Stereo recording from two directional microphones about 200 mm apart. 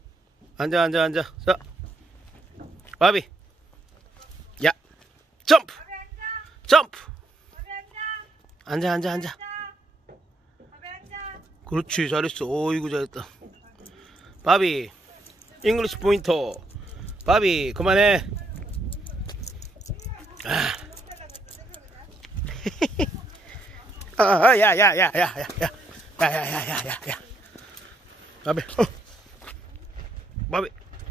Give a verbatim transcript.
앉아 앉아 앉아. 자, 바비. 야, 점프. 점프. 앉아 앉아 앉아. 그렇지, 잘했어. 어이구 잘했다. 바비, 잉글리시 포인터. 바비, 그만해. 아, 아, 야, 야, 야, 야, 야, 야, 야, 야, 야, 야, 야, 야. 바비, 어. 바비.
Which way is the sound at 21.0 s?
30° left (ahead or behind).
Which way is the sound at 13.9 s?
Centre (ahead or behind).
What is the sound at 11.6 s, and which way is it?
Speech, 5° left (ahead or behind).